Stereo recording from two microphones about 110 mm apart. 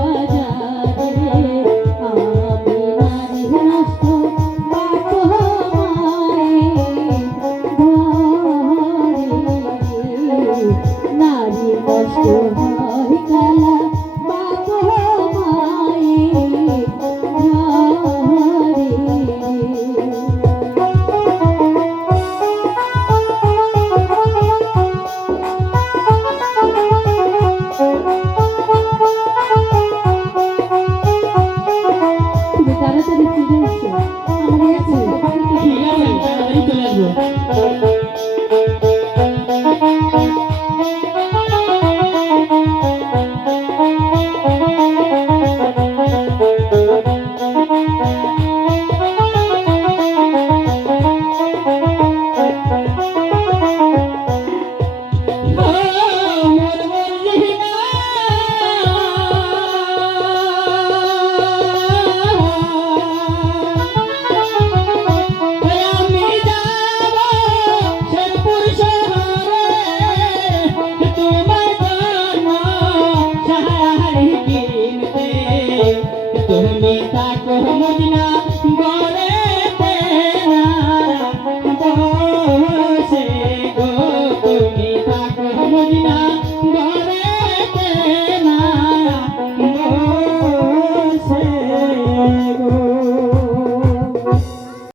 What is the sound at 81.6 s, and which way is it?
Music, 30° right (ahead or behind).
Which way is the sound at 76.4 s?
40° right (ahead or behind).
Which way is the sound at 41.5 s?
35° right (ahead or behind).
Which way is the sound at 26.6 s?
15° right (ahead or behind).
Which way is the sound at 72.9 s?
35° right (ahead or behind).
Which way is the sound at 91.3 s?
30° right (ahead or behind).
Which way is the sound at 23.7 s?
20° right (ahead or behind).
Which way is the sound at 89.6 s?
35° right (ahead or behind).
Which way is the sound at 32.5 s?
15° right (ahead or behind).